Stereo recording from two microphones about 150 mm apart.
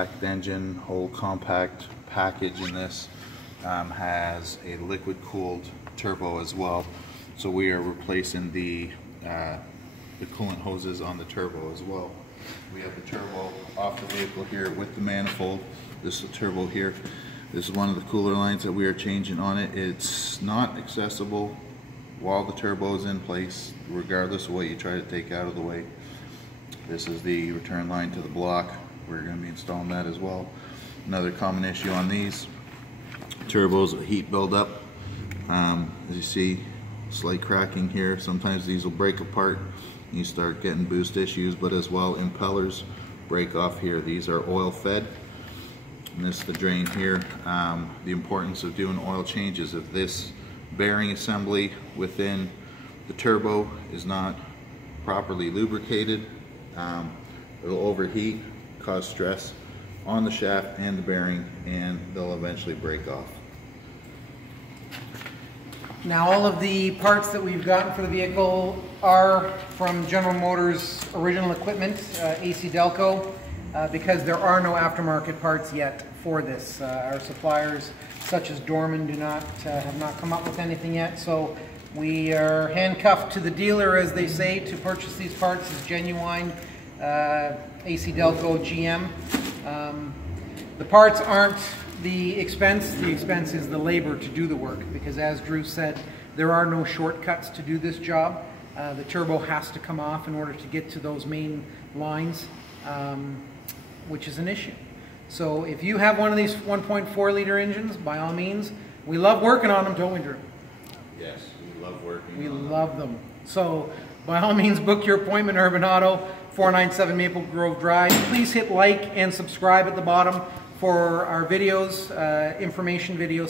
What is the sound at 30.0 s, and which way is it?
Speech, 30° left (ahead or behind).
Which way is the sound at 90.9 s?
5° right (ahead or behind).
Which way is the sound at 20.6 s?
35° left (ahead or behind).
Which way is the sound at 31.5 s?
20° left (ahead or behind).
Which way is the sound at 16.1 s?
40° left (ahead or behind).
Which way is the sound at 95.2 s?
5° right (ahead or behind).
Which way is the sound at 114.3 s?
10° right (ahead or behind).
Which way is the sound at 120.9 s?
25° right (ahead or behind).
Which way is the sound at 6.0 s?
30° left (ahead or behind).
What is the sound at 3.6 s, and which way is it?
Speech, 20° left (ahead or behind).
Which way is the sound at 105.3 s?
5° right (ahead or behind).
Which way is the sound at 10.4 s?
65° left (ahead or behind).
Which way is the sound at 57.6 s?
30° left (ahead or behind).